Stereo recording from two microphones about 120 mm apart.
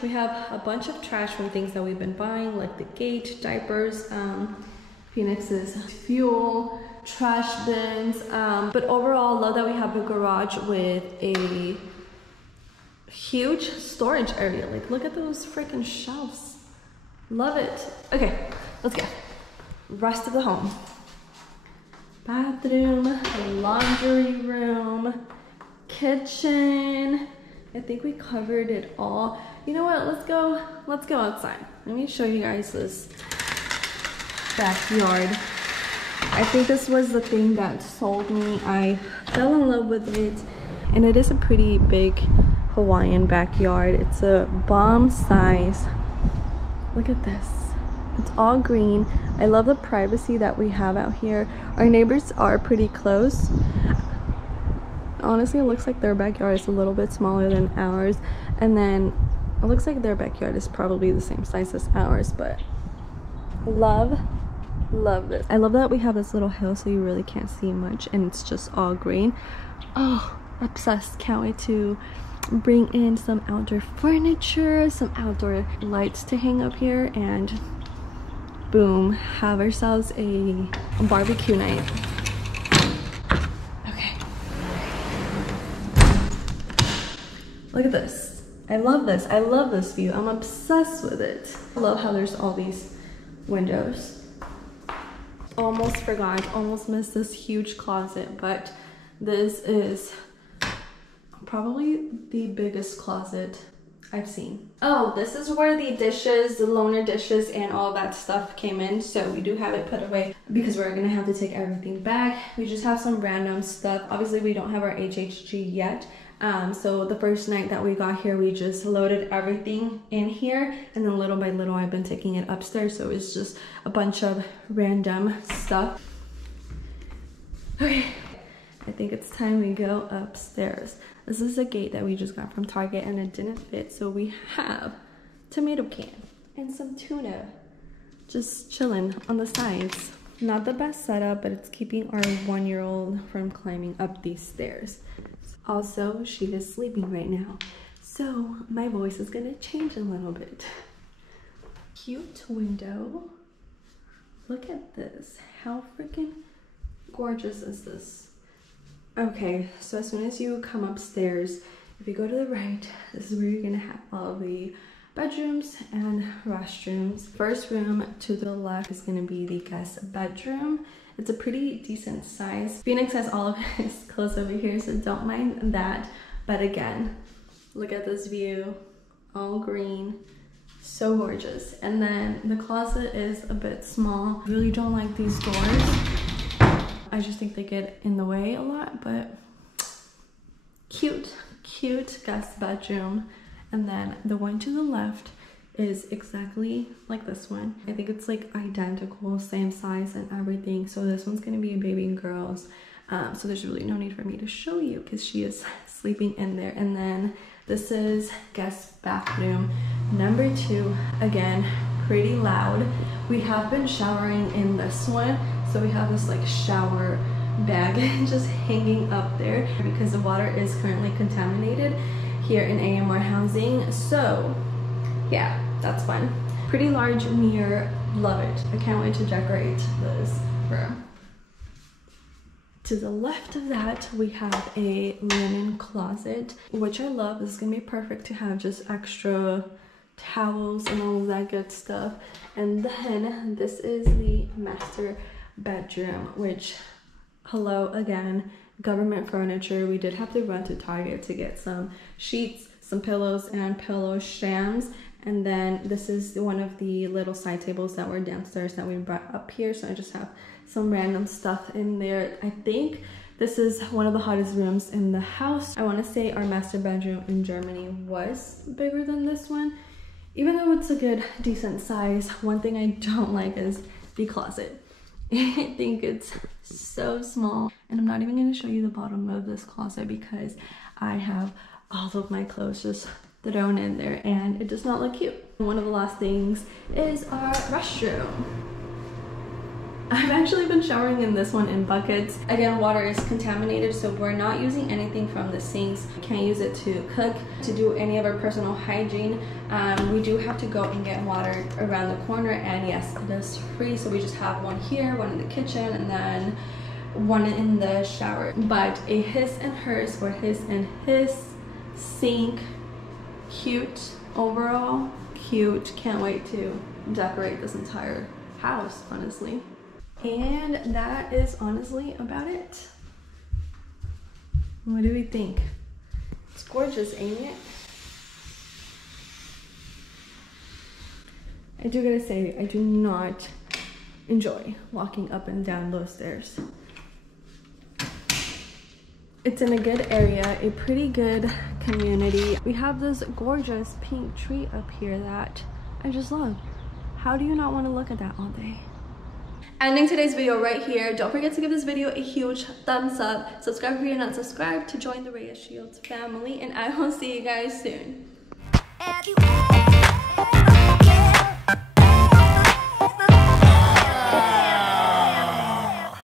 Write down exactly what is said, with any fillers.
We have a bunch of trash from things that we've been buying, like the gate, diapers, um, Phoenix's fuel, trash bins. Um, but overall, love that we have a garage with a huge storage area. Like, look at those freaking shelves. Love it. Okay, let's go. Rest of the home. Bathroom, laundry room, kitchen. I think we covered it all. You know what? Let's go. Let's go outside. Let me show you guys this backyard. I think this was the thing that sold me. I fell in love with it, and it is a pretty big Hawaiian backyard. It's a bomb size. Look at this. It's all green. I love the privacy that we have out here. Our neighbors are pretty close. Honestly, it looks like their backyard is a little bit smaller than ours, and then it looks like their backyard is probably the same size as ours. But love love this. I love that we have this little hill so you really can't see much, and it's just all green. Oh, obsessed. Can't wait to bring in some outdoor furniture, some outdoor lights to hang up here, and boom, have ourselves a, a barbecue night. Okay, look at this. I love this. I love this view. I'm obsessed with it. I love how there's all these windows. Almost forgot, almost missed this huge closet, but this is probably the biggest closet I've seen. Oh, this is where the dishes, the loaner dishes, and all that stuff came in. So we do have it put away because we're gonna have to take everything back. We just have some random stuff. Obviously, we don't have our H H G yet. Um, so the first night that we got here, we just loaded everything in here, and then little by little, I've been taking it upstairs. So it's just a bunch of random stuff. Okay, I think it's time we go upstairs. This is a gate that we just got from Target, and it didn't fit, so we have tomato can and some tuna just chilling on the sides. Not the best setup, but it's keeping our one-year-old from climbing up these stairs. Also, she is sleeping right now, so my voice is gonna change a little bit. Cute window. Look at this. How freaking gorgeous is this? Okay, so as soon as you come upstairs, if you go to the right, this is where you're gonna have all the bedrooms and restrooms. First room to the left is gonna be the guest bedroom. It's a pretty decent size. Phoenix has all of his clothes over here, so don't mind that. But again, look at this view, all green, so gorgeous. And then the closet is a bit small. I really don't like these doors. I just think they get in the way a lot, but Cute, cute guest bedroom. And then the one to the left is exactly like this one. I think it's like identical, same size and everything. So this one's gonna be a baby and girls. Um, so there's really no need for me to show you because she is sleeping in there. And then this is guest bathroom number two. Again, pretty loud. We have been showering in this one. So we have this like shower bag just hanging up there because the water is currently contaminated here in A M R housing. So yeah, that's fun. Pretty large mirror, love it. I can't wait to decorate this room. To the left of that, we have a linen closet, which I love. This is gonna be perfect to have just extra towels and all of that good stuff. And then this is the master bedroom, which, hello again, government furniture. We did have to run to Target to get some sheets, some pillows, and pillow shams. And then this is one of the little side tables that were downstairs that we brought up here. So I just have some random stuff in there. I think this is one of the hottest rooms in the house. I want to say our master bedroom in Germany was bigger than this one. Even though it's a good, decent size, one thing I don't like is the closet. I think it's so small. And I'm not even going to show you the bottom of this closet because I have all of my clothes just thrown in there and it does not look cute. One of the last things is our restroom. I've actually been showering in this one in buckets. Again, water is contaminated, so we're not using anything from the sinks. We can't use it to cook, to do any of our personal hygiene. Um, we do have to go and get water around the corner, and yes, it is free. So we just have one here, one in the kitchen, and then one in the shower. But a his and hers, or his and his sink, cute overall, cute. Can't wait to decorate this entire house, honestly. And that is honestly about it. What do we think? It's gorgeous, ain't it? I do gotta say, I do not enjoy walking up and down those stairs. It's in a good area, a pretty good community. We have this gorgeous pink tree up here that I just love. How do you not want to look at that all day? Ending today's video right here. Don't forget to give this video a huge thumbs up. Subscribe if you're not subscribed to join the Rhea Shields family, and I will see you guys soon.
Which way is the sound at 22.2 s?
25° right (ahead or behind).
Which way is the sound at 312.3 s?
Centre (ahead or behind).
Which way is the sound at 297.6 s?
Centre (ahead or behind).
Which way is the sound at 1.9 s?
25° right (ahead or behind).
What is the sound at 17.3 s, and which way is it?
Speech, 30° right (ahead or behind).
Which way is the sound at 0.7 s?
Centre (ahead or behind).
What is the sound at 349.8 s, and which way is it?
A woman's voice, centre (ahead or behind).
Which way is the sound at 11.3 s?
Centre (ahead or behind).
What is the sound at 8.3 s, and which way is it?
Speech, 30° right (ahead or behind).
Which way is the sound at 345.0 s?
25° right (ahead or behind).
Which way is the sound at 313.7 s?
10° right (ahead or behind).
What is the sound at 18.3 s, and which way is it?
A woman's voice, centre (ahead or behind).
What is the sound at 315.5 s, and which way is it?
Speech, 20° right (ahead or behind).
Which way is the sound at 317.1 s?
Centre (ahead or behind).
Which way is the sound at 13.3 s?
30° right (ahead or behind).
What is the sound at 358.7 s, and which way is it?
Music, centre (ahead or behind).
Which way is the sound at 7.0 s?
30° right (ahead or behind).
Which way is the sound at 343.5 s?
25° right (ahead or behind).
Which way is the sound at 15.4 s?
30° right (ahead or behind).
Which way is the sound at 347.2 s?
25° right (ahead or behind).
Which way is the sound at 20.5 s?
Centre (ahead or behind).